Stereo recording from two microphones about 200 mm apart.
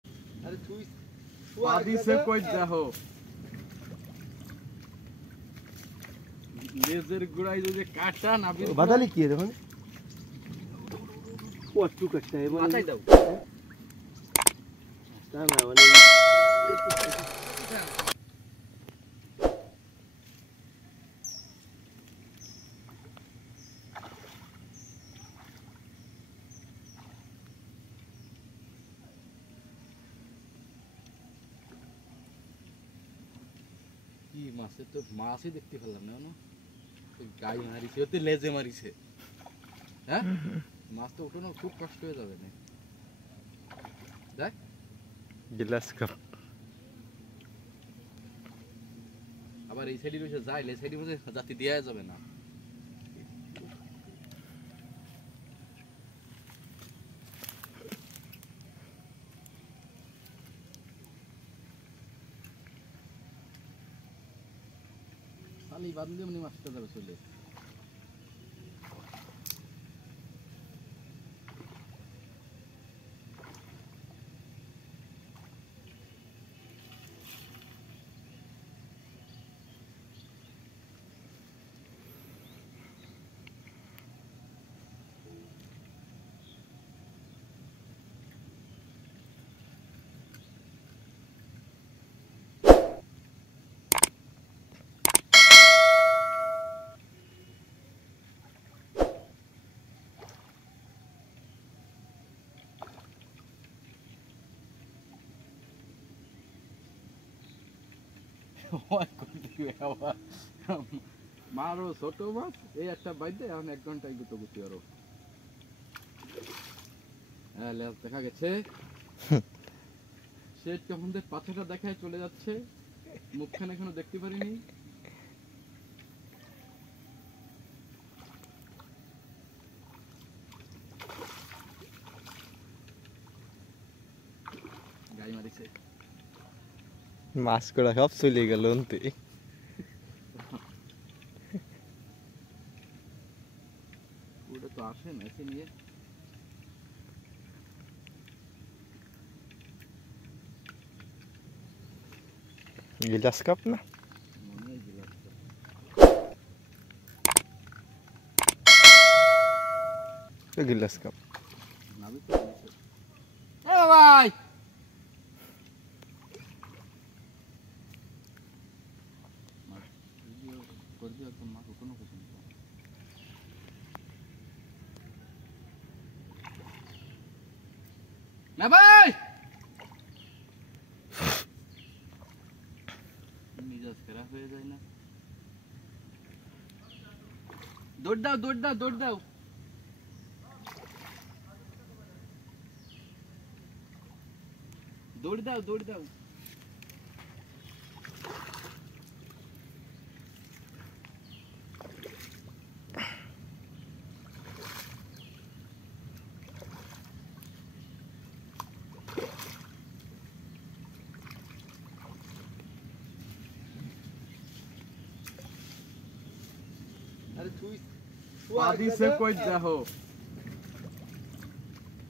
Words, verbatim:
अरे তুই आदि से कोई দেখো লেজের গোড়ায় যে কাটা না বাদালি কি দেখুন কটু কাটটা है মাথায় দাও তা না মানে কি মাছে তো মাছই দেখতে পেলাম না না গাই মারিছে ওতে লেজে মারিছে হ্যাঁ মাছ তো উঠানো খুব কষ্ট হয়ে যাবে না দেখ গ্লাস কাপ আবার এই সাইডে বসে যায় এই সাইডে বসে জাতি দেয়া যাবে না খালি বাঁধলে মানে মাছটা যাবে চলে মারো ছোট মাছ এই একটা বাইতে এখন এক ঘন্টায় গুতো গুতি আরো হ্যাঁ লেজ দেখা গেছে সে কেমন দেখ পাছাটা দেখায় চলে যাচ্ছে মুখখানে এখনো দেখতে পারিনি গাই মারিছে মাছ করা সব চলে গেল অন্তে ওটা তো আসে না এসে নিয়ে গ্লাস কাপ না গ্লাস কাপ ভাই कर दिया तो मां को कोनो कुछ नहीं ना भाई मिजाज खराब हो जाए ना दौड़ दाओ दौड़ दाओ दौड़ दाओ दौड़ दाओ दौड़ दाओ अरे तू आदि से कोई देखो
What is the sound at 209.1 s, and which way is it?
Boat, centre (ahead or behind).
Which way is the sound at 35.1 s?
50° left (ahead or behind).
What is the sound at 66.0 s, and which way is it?
Speech, 20° right (ahead or behind).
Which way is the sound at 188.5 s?
20° right (ahead or behind).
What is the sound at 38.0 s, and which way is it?
Speech, 50° left (ahead or behind).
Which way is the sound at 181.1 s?
5° left (ahead or behind).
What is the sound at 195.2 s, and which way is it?
Speech, 35° right (ahead or behind).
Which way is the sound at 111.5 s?
10° right (ahead or behind).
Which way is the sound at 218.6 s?
20° right (ahead or behind).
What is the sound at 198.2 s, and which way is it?
Boat, centre (ahead or behind).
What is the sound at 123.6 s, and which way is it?
Speech, 25° right (ahead or behind).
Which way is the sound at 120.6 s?
20° right (ahead or behind).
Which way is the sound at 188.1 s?
10° right (ahead or behind).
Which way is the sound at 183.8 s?
35° right (ahead or behind).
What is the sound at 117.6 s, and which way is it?
Speech, 25° right (ahead or behind).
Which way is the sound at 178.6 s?
40° right (ahead or behind).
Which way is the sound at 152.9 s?
15° left (ahead or behind).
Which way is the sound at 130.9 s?
5° left (ahead or behind).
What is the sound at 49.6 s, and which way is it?
Speech, 50° left (ahead or behind).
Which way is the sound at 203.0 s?
5° left (ahead or behind).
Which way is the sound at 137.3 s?
15° left (ahead or behind).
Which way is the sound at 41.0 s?
50° left (ahead or behind).